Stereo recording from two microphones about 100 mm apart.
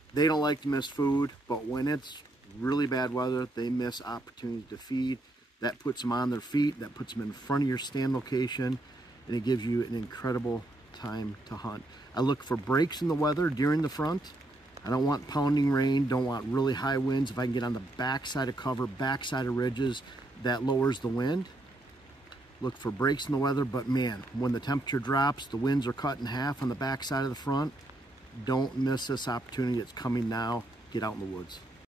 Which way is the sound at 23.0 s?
45° left (ahead or behind).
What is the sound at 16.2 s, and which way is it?
Speech, 40° left (ahead or behind).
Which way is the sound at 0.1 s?
45° left (ahead or behind).